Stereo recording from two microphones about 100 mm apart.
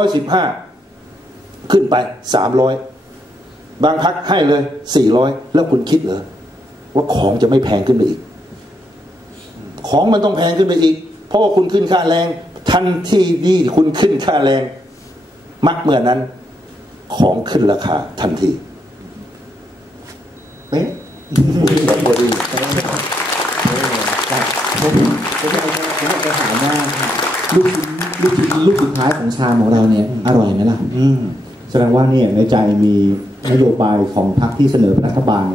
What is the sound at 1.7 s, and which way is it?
A man's voice, 45° right (ahead or behind).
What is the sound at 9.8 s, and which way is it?
A man's voice, 45° right (ahead or behind).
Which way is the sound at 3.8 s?
45° right (ahead or behind).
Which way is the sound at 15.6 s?
50° right (ahead or behind).